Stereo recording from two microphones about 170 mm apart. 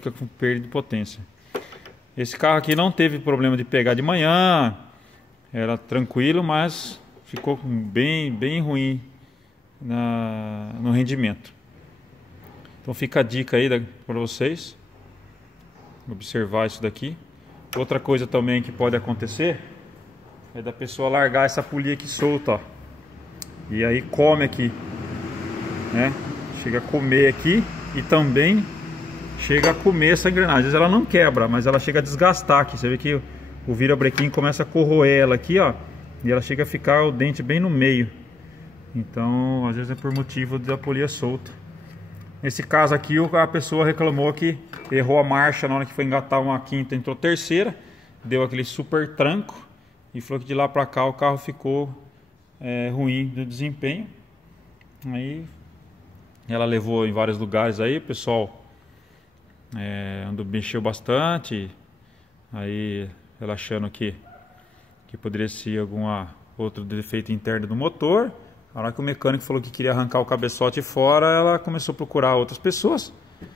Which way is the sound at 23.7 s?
15° right (ahead or behind).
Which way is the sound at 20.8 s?
35° right (ahead or behind).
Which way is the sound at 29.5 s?
20° right (ahead or behind).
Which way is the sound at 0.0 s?
5° left (ahead or behind).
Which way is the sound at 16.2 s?
Centre (ahead or behind).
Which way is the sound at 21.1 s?
20° right (ahead or behind).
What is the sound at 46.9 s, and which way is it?
A man's voice, 5° right (ahead or behind).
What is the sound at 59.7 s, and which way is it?
Speech, 5° left (ahead or behind).